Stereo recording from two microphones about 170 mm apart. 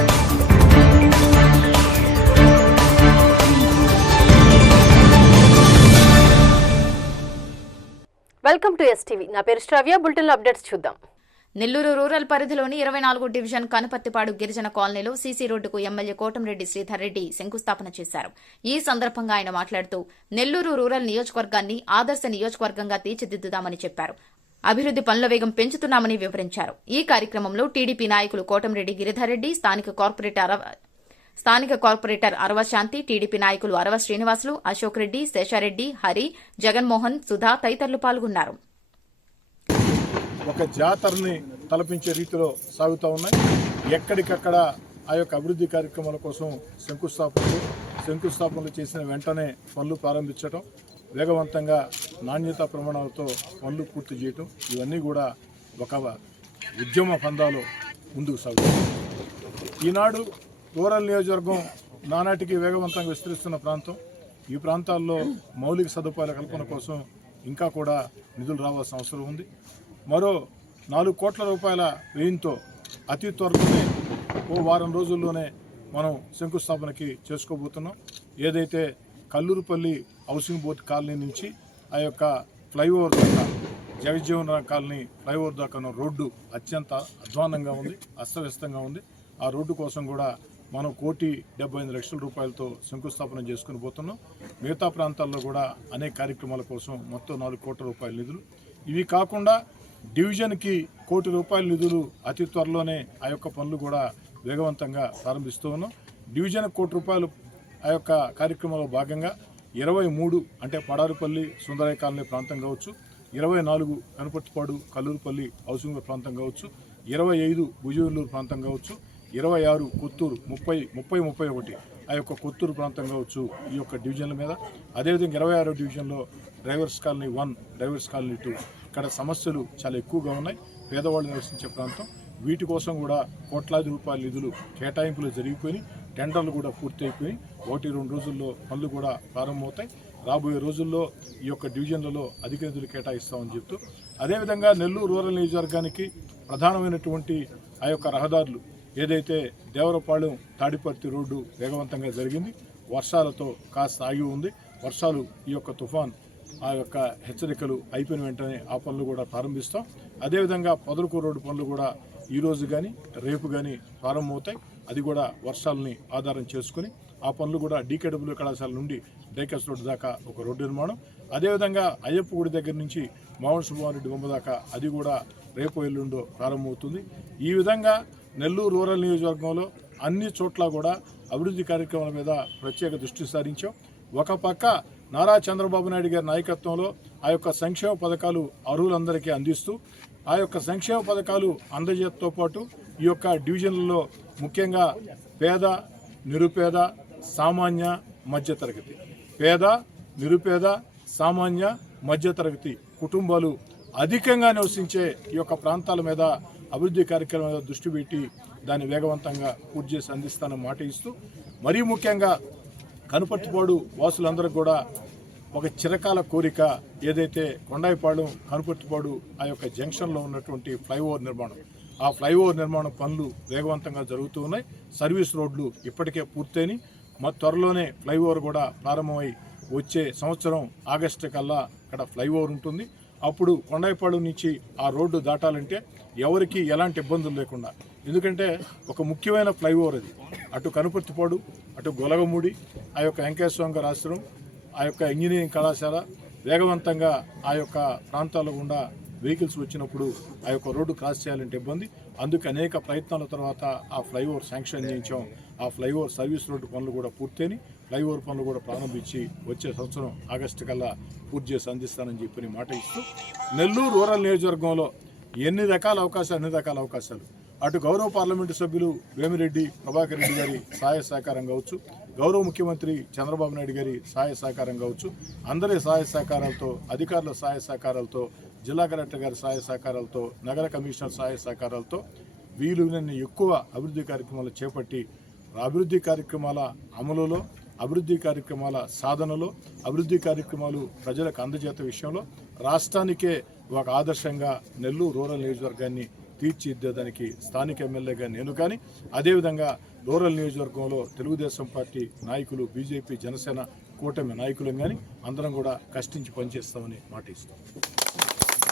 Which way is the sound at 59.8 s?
Centre (ahead or behind).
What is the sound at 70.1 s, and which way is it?
Speech, 5° right (ahead or behind).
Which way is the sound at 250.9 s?
5° right (ahead or behind).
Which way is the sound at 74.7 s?
5° right (ahead or behind).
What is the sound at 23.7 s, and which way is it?
A woman's voice, 10° left (ahead or behind).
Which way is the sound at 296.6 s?
5° right (ahead or behind).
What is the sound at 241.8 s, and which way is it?
Speech, centre (ahead or behind).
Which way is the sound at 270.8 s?
Centre (ahead or behind).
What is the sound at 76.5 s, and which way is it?
A man's voice, centre (ahead or behind).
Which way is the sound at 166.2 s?
5° right (ahead or behind).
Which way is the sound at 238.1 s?
5° right (ahead or behind).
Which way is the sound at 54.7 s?
Centre (ahead or behind).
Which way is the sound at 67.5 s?
Centre (ahead or behind).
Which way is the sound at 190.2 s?
5° right (ahead or behind).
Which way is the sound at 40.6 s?
Centre (ahead or behind).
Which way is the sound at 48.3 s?
10° left (ahead or behind).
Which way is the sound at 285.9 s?
Centre (ahead or behind).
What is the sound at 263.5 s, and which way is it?
Speech, 5° right (ahead or behind).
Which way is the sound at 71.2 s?
Centre (ahead or behind).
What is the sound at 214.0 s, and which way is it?
A man's voice, 5° right (ahead or behind).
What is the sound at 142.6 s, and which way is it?
Speech, centre (ahead or behind).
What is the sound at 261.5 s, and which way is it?
Speech, 5° right (ahead or behind).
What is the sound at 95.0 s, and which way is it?
Speech, 5° right (ahead or behind).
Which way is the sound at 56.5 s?
25° right (ahead or behind).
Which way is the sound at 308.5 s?
60° right (ahead or behind).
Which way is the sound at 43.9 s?
5° right (ahead or behind).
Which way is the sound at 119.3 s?
Centre (ahead or behind).